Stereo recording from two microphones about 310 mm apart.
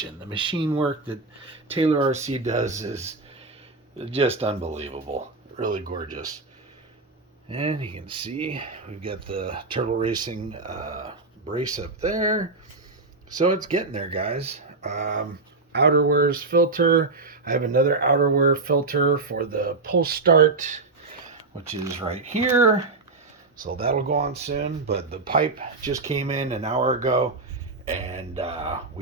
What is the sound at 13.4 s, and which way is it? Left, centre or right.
Speech, right.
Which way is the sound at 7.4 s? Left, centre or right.
Right.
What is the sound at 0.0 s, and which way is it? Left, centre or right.
Speech, centre.